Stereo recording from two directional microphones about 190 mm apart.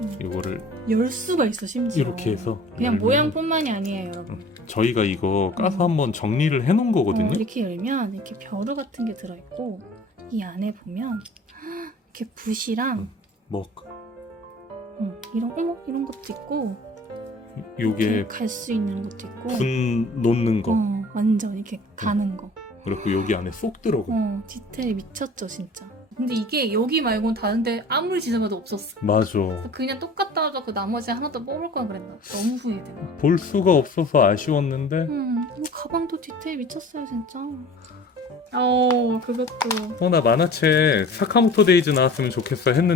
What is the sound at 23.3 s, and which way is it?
Speech, 40° left (ahead or behind).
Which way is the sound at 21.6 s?
40° right (ahead or behind).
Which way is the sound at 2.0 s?
35° left (ahead or behind).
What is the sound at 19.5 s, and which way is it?
Speech, 40° left (ahead or behind).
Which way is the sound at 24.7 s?
45° right (ahead or behind).